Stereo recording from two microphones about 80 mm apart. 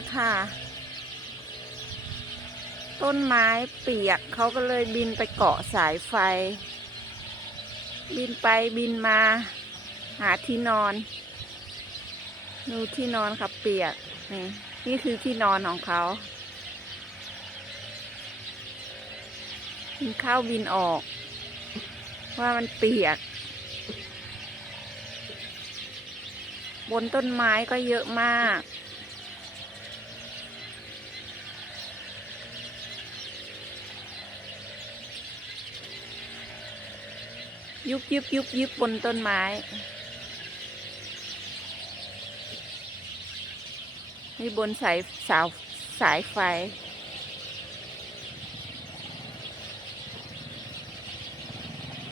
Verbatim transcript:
ค่ะต้นไม้เปียกเขาก็เลยบินไปเกาะสายไฟบินไปบินมาหาที่นอนดูที่นอนครับเปียกนี่นี่คือที่นอนของเขากินข้าวบินออกว่ามันเปียกบนต้นไม้ก็เยอะมากยุบยุบยุบยุบบนต้นไม้นี่บนสายสาวสายไฟ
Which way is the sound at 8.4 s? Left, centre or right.
Right.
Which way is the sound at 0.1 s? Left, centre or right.
Right.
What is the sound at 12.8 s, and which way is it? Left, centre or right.
Speech, right.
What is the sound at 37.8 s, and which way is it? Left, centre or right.
Speech, centre.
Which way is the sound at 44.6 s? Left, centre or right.
Centre.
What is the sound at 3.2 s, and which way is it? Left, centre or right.
Speech, right.